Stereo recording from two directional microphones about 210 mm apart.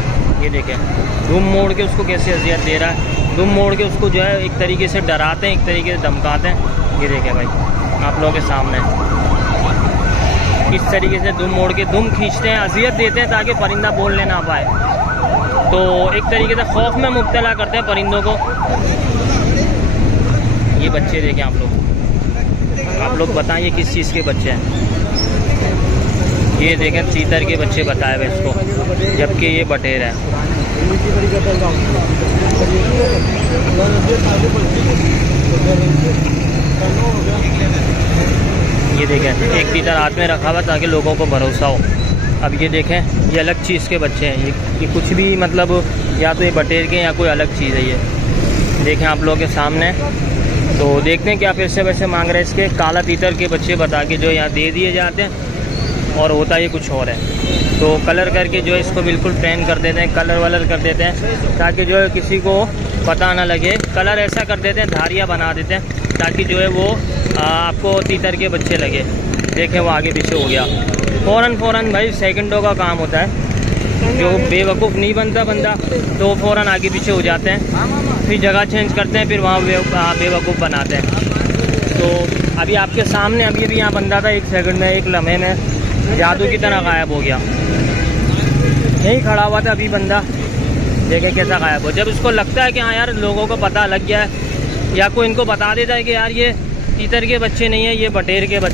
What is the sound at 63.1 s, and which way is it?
Speech, centre (ahead or behind).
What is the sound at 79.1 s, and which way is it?
Speech, centre (ahead or behind).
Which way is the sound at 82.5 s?
20° right (ahead or behind).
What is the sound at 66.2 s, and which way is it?
Speech, 5° left (ahead or behind).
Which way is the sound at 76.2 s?
Centre (ahead or behind).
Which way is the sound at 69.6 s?
5° right (ahead or behind).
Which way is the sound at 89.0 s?
15° right (ahead or behind).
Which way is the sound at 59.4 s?
5° right (ahead or behind).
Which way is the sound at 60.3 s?
20° right (ahead or behind).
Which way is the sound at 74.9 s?
20° left (ahead or behind).